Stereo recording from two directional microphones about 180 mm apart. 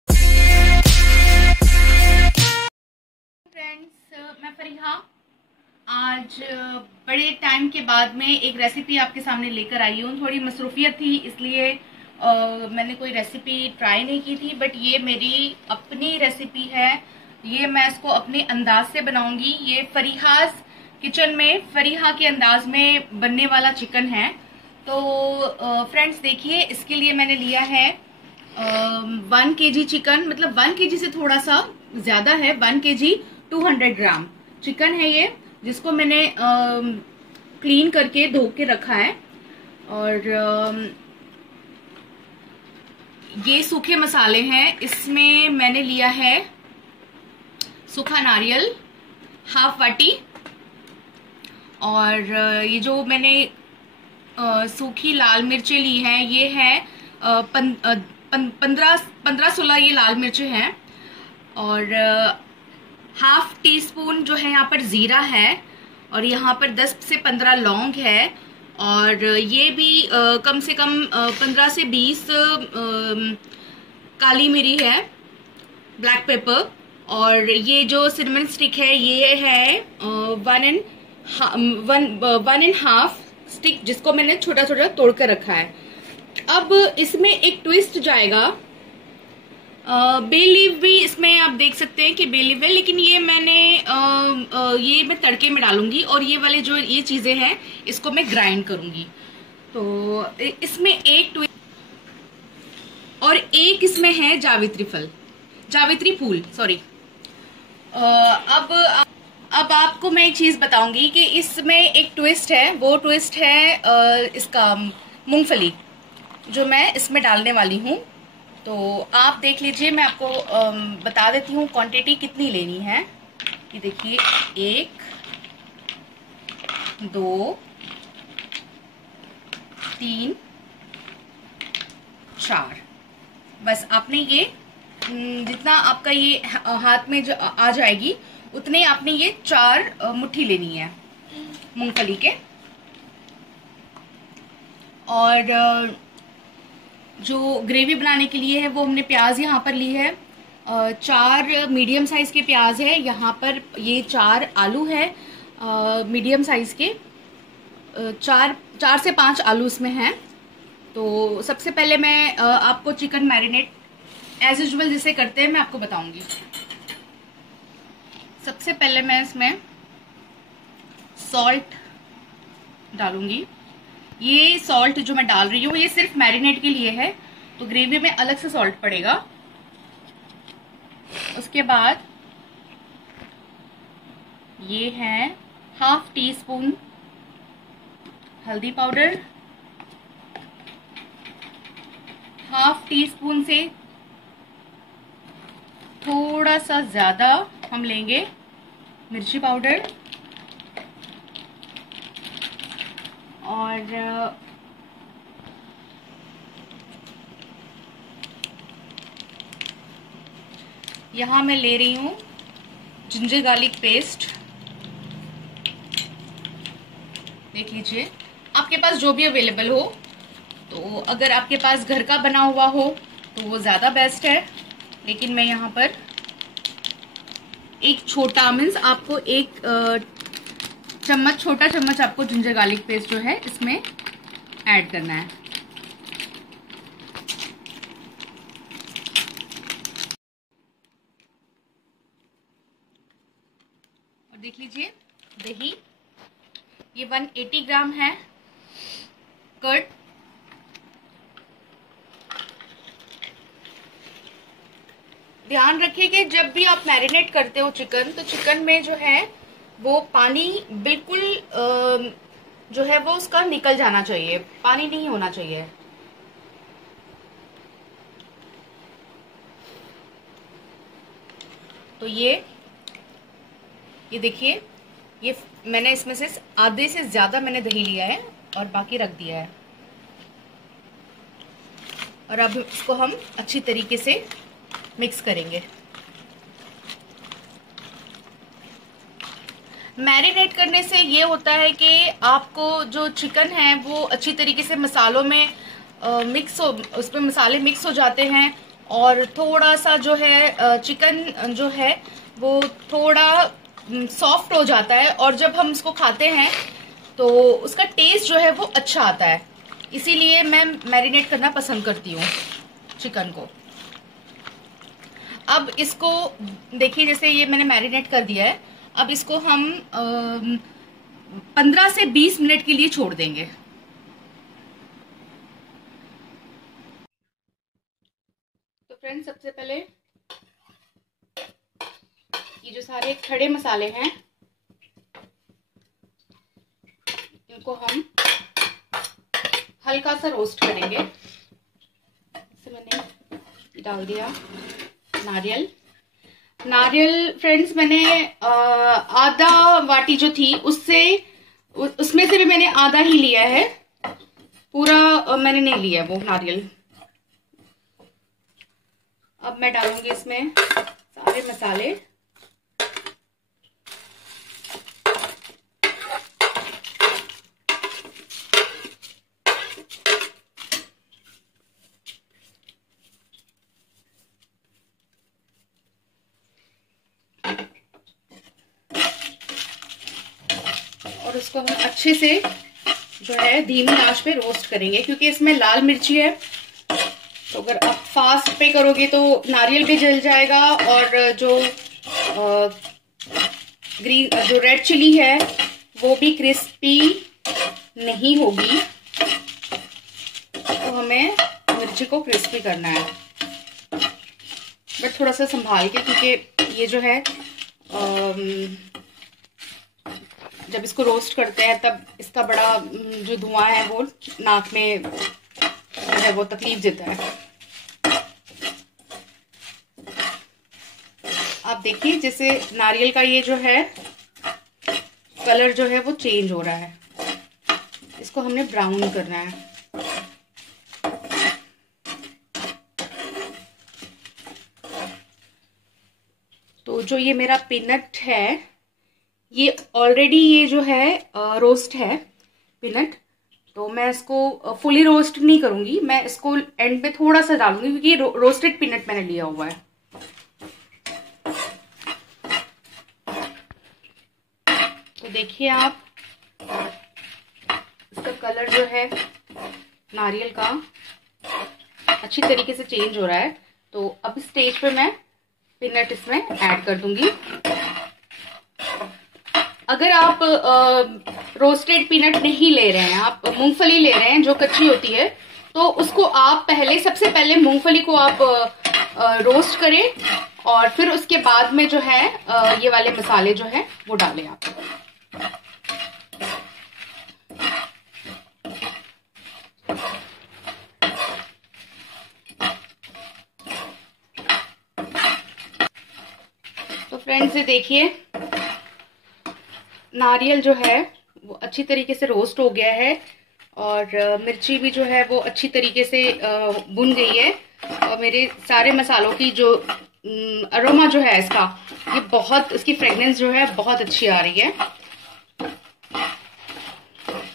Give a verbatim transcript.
मैं फरीहा आज बड़े टाइम के बाद में एक रेसिपी आपके सामने लेकर आई हूँ। थोड़ी मसरूफियत थी इसलिए आ, मैंने कोई रेसिपी ट्राई नहीं की थी, बट ये मेरी अपनी रेसिपी है। ये मैं इसको अपने अंदाज से बनाऊंगी। ये फरीहाज किचन में फरीहा के अंदाज में बनने वाला चिकन है। तो फ्रेंड्स देखिए, इसके लिए मैंने लिया है वन केजी चिकन, मतलब वन केजी से थोड़ा सा ज्यादा है, one KG two hundred gram chicken है ये, जिसको मैंने आ, क्लीन करके धो के रखा है। और आ, ये सूखे मसाले हैं। इसमें मैंने लिया है सूखा नारियल हाफ वाटी, और ये जो मैंने आ, सूखी लाल मिर्चें ली हैं ये है पंद्रह पंद्रह सोलह ये लाल मिर्चें हैं, और आ, हाफ टी स्पून जो है यहाँ पर जीरा है, और यहाँ पर दस से पंद्रह लौंग है, और ये भी आ, कम से कम पंद्रह से बीस काली मिरी है, ब्लैक पेपर, और ये जो सिनेमन स्टिक है ये है one and one one and half stick, जिसको मैंने छोटा छोटा तोड़ कर रखा है। अब इसमें एक ट्विस्ट जाएगा, बे लीफ भी इसमें आप देख सकते हैं कि बे लीफ है, लेकिन ये मैंने आ, आ, ये मैं तड़के में डालूंगी, और ये वाले जो ये चीजें हैं इसको मैं ग्राइंड करूंगी। तो इसमें एक ट्विस्ट, और एक इसमें है जावित्री फल जावित्री फूल सॉरी। अब अब आपको मैं एक चीज बताऊंगी कि इसमें एक ट्विस्ट है। वो ट्विस्ट है आ, इसका मूंगफली जो मैं इसमें डालने वाली हूँ। तो आप देख लीजिए, मैं आपको बता देती हूँ क्वांटिटी कितनी लेनी है। ये देखिए, एक दो तीन चार, बस आपने ये जितना आपका ये हाथ में जो आ जाएगी उतने आपने ये चार मुट्ठी लेनी है मूंगफली के। और जो ग्रेवी बनाने के लिए है वो हमने प्याज यहाँ पर ली है, चार मीडियम साइज के प्याज है यहाँ पर, ये चार आलू है मीडियम साइज के, चार चार से पांच आलू इसमें हैं। तो सबसे पहले मैं आ, आपको चिकन मैरिनेट एज यूजुअल जिसे करते हैं मैं आपको बताऊंगी। सबसे पहले मैं इसमें सॉल्ट डालूंगी। ये सॉल्ट जो मैं डाल रही हूँ ये सिर्फ मैरिनेट के लिए है, तो ग्रेवी में अलग से सॉल्ट पड़ेगा। उसके बाद ये है हाफ टी स्पून हल्दी पाउडर, हाफ टी स्पून से थोड़ा सा ज्यादा हम लेंगे मिर्ची पाउडर, और यहां मैं ले रही हूं जिंजर गार्लिक पेस्ट। देख लीजिए, आपके पास जो भी अवेलेबल हो, तो अगर आपके पास घर का बना हुआ हो तो वो ज्यादा बेस्ट है, लेकिन मैं यहां पर एक छोटा मीन्स आपको एक आ, चम्मच छोटा चम्मच आपको जिंजर गार्लिक पेस्ट जो है इसमें ऐड करना है। और देख लीजिए दही, ये एक सौ अस्सी ग्राम है, कर्ड ध्यान रखिए कि जब भी आप मैरिनेट करते हो चिकन, तो चिकन में जो है वो पानी बिल्कुल जो है वो उसका निकल जाना चाहिए, पानी नहीं होना चाहिए। तो ये ये देखिए, ये मैंने इसमें से आधे से ज़्यादा मैंने दही लिया है और बाकी रख दिया है। और अब इसको हम अच्छी तरीके से मिक्स करेंगे। मैरिनेट करने से ये होता है कि आपको जो चिकन है वो अच्छी तरीके से मसालों में आ, मिक्स हो, उसमें मसाले मिक्स हो जाते हैं और थोड़ा सा जो है चिकन जो है वो थोड़ा सॉफ्ट हो जाता है और जब हम इसको खाते हैं तो उसका टेस्ट जो है वो अच्छा आता है। इसीलिए मैं मैरिनेट करना पसंद करती हूँ चिकन को। अब इसको देखिए, जैसे ये मैंने मैरिनेट कर दिया है, अब इसको हम पंद्रह से बीस मिनट के लिए छोड़ देंगे। तो फ्रेंड्स, सबसे पहले ये जो सारे खड़े मसाले हैं इनको हम हल्का सा रोस्ट करेंगे। इससे मैंने डाल दिया नारियल। नारियल फ्रेंड्स मैंने आधा वाटी जो थी उससे उसमें से भी मैंने आधा ही लिया है, पूरा मैंने नहीं लिया वो नारियल। अब मैं डालूंगी इसमें सारे मसाले। और उसको हम अच्छे से जो है धीमी आंच पे रोस्ट करेंगे, क्योंकि इसमें लाल मिर्ची है। तो अगर आप फास्ट पे करोगे तो नारियल भी जल जाएगा और जो आ, ग्रीन जो रेड चिली है वो भी क्रिस्पी नहीं होगी। तो हमें मिर्ची को क्रिस्पी करना है, बट थोड़ा सा संभाल के, क्योंकि ये जो है आ, जब इसको रोस्ट करते हैं तब इसका बड़ा जो धुआं है वो नाक में जो है वो तकलीफ देता है। आप देखिए, जैसे नारियल का ये जो है कलर जो है वो चेंज हो रहा है, इसको हमने ब्राउन करना है। तो जो ये मेरा पीनट है ये ऑलरेडी ये जो है रोस्ट है पीनट, तो मैं इसको फुली रोस्ट नहीं करूंगी, मैं इसको एंड पे थोड़ा सा डालूंगी क्योंकि ये रो, रोस्टेड पीनट मैंने लिया हुआ है। तो देखिए आप, इसका कलर जो है नारियल का अच्छी तरीके से चेंज हो रहा है। तो अब स्टेज पे मैं पीनट इसमें ऐड कर दूंगी। अगर आप रोस्टेड पीनट नहीं ले रहे हैं, आप मूंगफली ले रहे हैं जो कच्ची होती है, तो उसको आप पहले सबसे पहले मूंगफली को आप आ, रोस्ट करें और फिर उसके बाद में जो है आ, ये वाले मसाले जो है वो डालें आप। तो फ्रेंड्स ये देखिए, नारियल जो है वो अच्छी तरीके से रोस्ट हो गया है और मिर्ची भी जो है वो अच्छी तरीके से भुन गई है और मेरे सारे मसालों की जो अरोमा जो है इसका, ये बहुत, इसकी फ्रेगनेंस जो है बहुत अच्छी आ रही है।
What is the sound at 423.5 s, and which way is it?
Speech, 45° left (ahead or behind).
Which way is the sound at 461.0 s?
15° right (ahead or behind).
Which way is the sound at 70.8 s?
45° right (ahead or behind).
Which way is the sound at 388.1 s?
40° left (ahead or behind).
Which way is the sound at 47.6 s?
50° right (ahead or behind).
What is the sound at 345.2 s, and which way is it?
A woman's voice, 30° left (ahead or behind).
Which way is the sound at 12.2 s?
60° right (ahead or behind).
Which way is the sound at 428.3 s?
40° left (ahead or behind).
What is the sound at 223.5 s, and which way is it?
A woman's voice, 50° right (ahead or behind).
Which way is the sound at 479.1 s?
20° left (ahead or behind).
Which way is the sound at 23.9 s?
70° right (ahead or behind).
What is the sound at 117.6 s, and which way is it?
A woman's voice, 50° right (ahead or behind).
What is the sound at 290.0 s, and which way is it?
A woman's voice, 35° right (ahead or behind).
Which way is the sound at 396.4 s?
45° left (ahead or behind).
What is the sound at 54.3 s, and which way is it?
A woman's voice, 55° right (ahead or behind).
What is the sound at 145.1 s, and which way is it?
Speech, 40° right (ahead or behind).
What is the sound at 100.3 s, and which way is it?
A woman's voice, 55° right (ahead or behind).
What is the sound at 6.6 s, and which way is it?
A woman's voice, 60° right (ahead or behind).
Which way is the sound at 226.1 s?
30° right (ahead or behind).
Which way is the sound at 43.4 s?
55° right (ahead or behind).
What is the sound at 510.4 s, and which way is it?
Speech, 45° left (ahead or behind).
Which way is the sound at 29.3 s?
40° right (ahead or behind).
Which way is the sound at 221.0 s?
55° right (ahead or behind).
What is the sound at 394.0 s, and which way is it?
Dishes, 45° left (ahead or behind).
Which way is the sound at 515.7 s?
Centre (ahead or behind).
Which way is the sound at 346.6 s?
35° left (ahead or behind).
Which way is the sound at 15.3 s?
40° right (ahead or behind).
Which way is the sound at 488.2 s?
15° right (ahead or behind).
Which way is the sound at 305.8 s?
35° right (ahead or behind).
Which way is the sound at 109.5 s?
45° right (ahead or behind).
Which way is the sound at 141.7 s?
40° right (ahead or behind).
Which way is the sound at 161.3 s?
55° right (ahead or behind).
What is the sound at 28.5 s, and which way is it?
Speech, 15° right (ahead or behind).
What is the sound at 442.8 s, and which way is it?
Speech, 20° left (ahead or behind).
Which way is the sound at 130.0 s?
50° right (ahead or behind).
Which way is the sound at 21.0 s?
60° right (ahead or behind).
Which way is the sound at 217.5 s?
65° right (ahead or behind).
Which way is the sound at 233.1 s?
35° right (ahead or behind).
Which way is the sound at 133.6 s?
50° right (ahead or behind).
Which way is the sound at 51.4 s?
55° right (ahead or behind).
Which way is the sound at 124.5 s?
55° right (ahead or behind).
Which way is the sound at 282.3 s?
45° right (ahead or behind).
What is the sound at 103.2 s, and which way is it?
A woman's voice, 40° right (ahead or behind).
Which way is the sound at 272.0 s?
35° right (ahead or behind).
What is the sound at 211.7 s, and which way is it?
A woman's voice, 50° right (ahead or behind).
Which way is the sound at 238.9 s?
40° right (ahead or behind).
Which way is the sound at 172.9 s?
35° right (ahead or behind).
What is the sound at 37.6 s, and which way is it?
A woman's voice, 45° right (ahead or behind).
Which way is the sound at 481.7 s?
20° left (ahead or behind).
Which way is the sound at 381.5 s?
50° left (ahead or behind).